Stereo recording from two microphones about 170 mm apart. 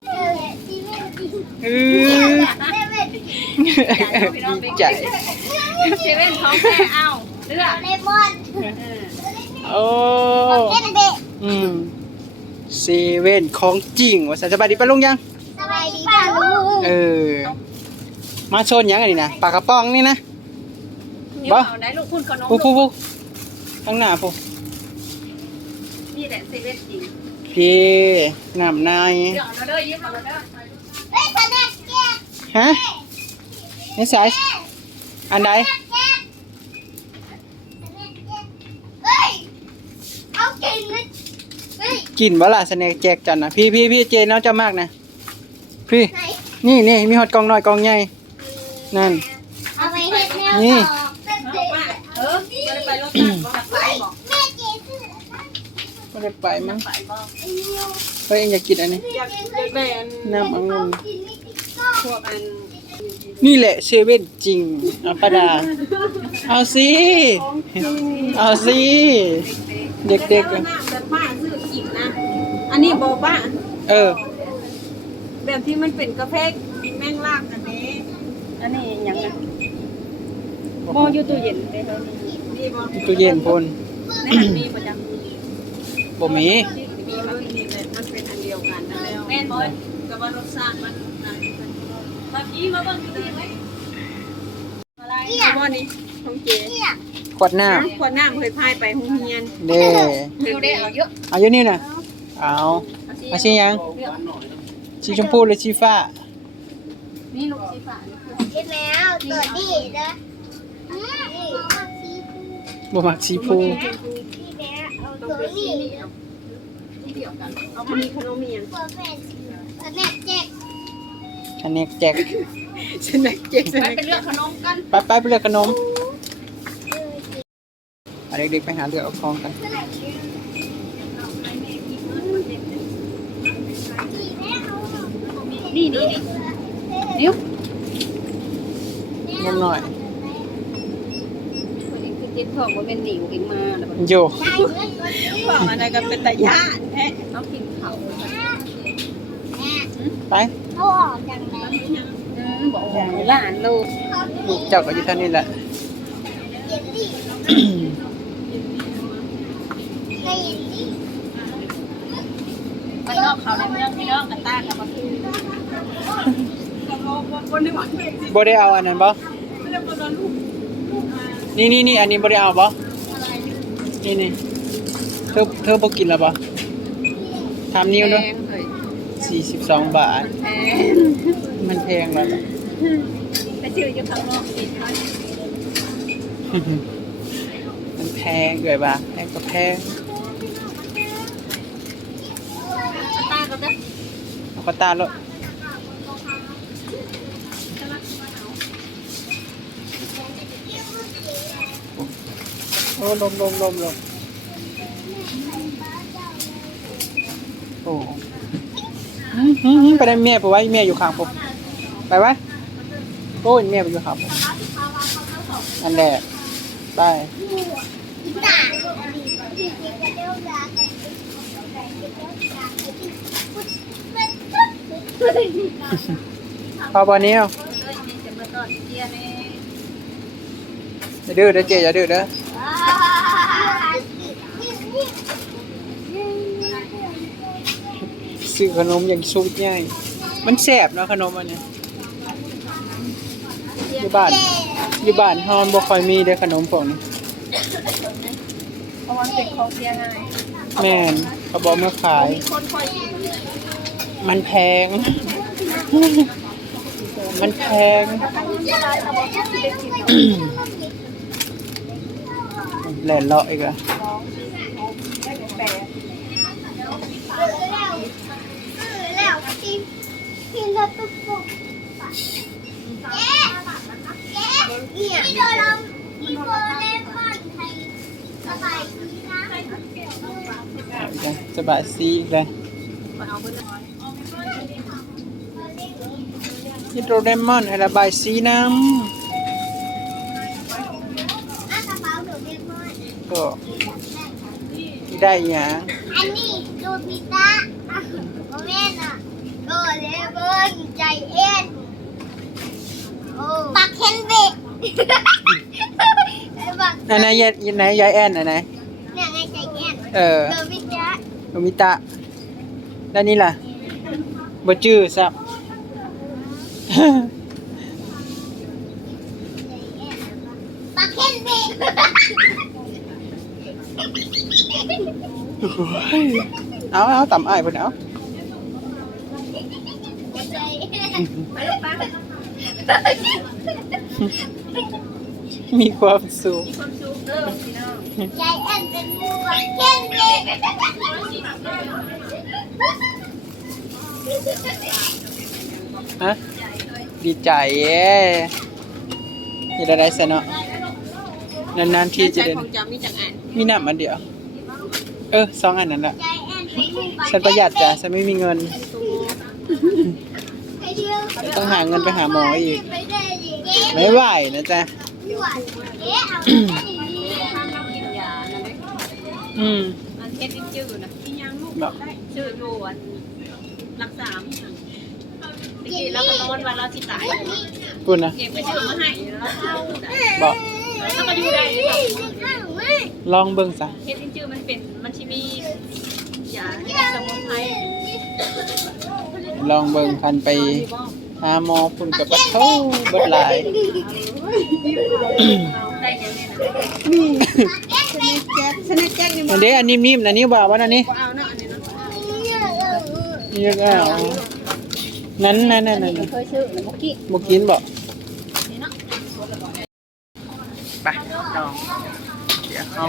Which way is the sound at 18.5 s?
40° right (ahead or behind).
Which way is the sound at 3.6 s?
15° right (ahead or behind).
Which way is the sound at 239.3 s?
40° right (ahead or behind).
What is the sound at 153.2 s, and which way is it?
Speech, 70° right (ahead or behind).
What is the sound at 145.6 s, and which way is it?
A woman's voice, 70° right (ahead or behind).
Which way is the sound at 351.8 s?
35° right (ahead or behind).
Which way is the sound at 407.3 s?
50° right (ahead or behind).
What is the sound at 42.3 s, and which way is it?
Speech, 30° right (ahead or behind).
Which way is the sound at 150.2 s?
40° right (ahead or behind).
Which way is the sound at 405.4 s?
45° right (ahead or behind).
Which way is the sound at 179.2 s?
50° right (ahead or behind).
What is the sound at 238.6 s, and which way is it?
Speech, 30° right (ahead or behind).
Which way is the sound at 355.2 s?
40° right (ahead or behind).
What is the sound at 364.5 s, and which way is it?
Speech, 25° right (ahead or behind).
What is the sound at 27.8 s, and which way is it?
Speech, 40° right (ahead or behind).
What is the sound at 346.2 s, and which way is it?
Speech, 25° right (ahead or behind).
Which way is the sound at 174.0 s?
40° right (ahead or behind).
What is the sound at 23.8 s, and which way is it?
Speech, 35° right (ahead or behind).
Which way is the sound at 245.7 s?
25° right (ahead or behind).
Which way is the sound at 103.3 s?
45° right (ahead or behind).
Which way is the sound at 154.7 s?
15° right (ahead or behind).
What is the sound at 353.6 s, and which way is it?
Speech, 40° right (ahead or behind).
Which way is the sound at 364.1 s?
45° right (ahead or behind).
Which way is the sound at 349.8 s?
40° right (ahead or behind).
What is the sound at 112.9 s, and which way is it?
Speech, 40° right (ahead or behind).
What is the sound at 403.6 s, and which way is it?
Speech, 55° right (ahead or behind).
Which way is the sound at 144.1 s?
50° right (ahead or behind).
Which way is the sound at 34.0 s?
35° right (ahead or behind).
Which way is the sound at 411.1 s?
5° right (ahead or behind).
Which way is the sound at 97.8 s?
70° right (ahead or behind).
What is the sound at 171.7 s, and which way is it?
Speech, 40° right (ahead or behind).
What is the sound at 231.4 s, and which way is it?
Speech, 10° right (ahead or behind).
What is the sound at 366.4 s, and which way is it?
A child's voice, 60° right (ahead or behind).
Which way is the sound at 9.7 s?
30° right (ahead or behind).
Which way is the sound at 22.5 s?
45° right (ahead or behind).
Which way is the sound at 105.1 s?
45° right (ahead or behind).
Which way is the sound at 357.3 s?
40° right (ahead or behind).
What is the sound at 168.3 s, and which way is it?
Speech, 50° right (ahead or behind).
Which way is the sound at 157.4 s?
40° right (ahead or behind).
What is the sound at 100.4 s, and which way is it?
A woman's voice, 55° right (ahead or behind).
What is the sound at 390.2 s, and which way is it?
Speech, 50° right (ahead or behind).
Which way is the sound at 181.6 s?
55° right (ahead or behind).